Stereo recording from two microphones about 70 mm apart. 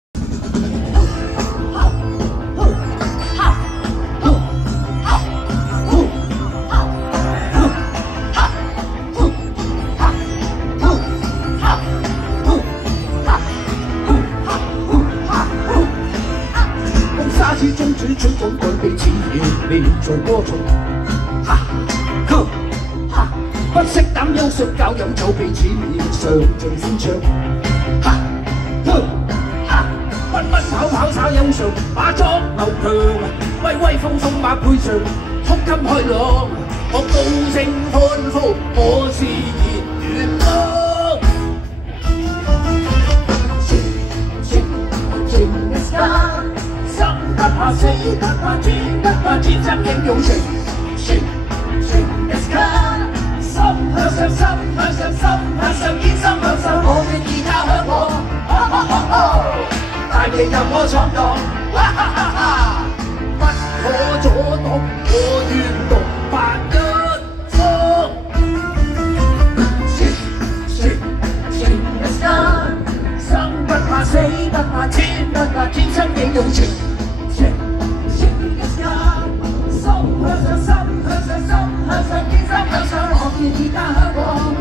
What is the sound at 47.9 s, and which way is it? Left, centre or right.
Music, right.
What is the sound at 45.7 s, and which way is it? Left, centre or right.
Music, right.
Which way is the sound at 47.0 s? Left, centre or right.
Centre.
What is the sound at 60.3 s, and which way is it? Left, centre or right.
Music, centre.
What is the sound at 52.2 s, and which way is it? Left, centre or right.
Music, centre.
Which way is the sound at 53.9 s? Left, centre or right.
Centre.